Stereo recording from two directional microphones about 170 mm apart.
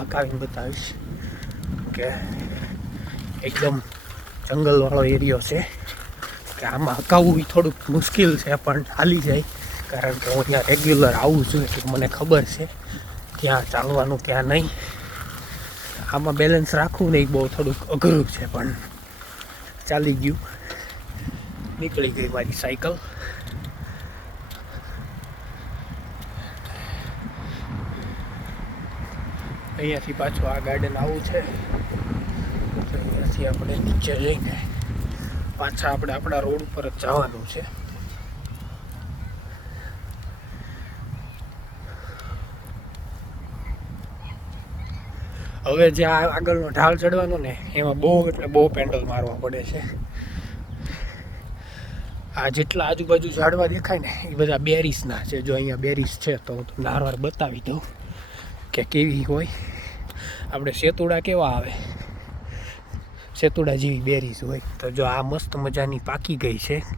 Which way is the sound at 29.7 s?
5° right (ahead or behind).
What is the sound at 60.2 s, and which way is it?
Speech, 30° right (ahead or behind).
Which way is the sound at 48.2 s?
10° right (ahead or behind).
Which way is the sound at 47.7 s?
35° right (ahead or behind).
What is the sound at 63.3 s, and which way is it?
Speech, 30° right (ahead or behind).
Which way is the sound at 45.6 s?
5° right (ahead or behind).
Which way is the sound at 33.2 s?
20° right (ahead or behind).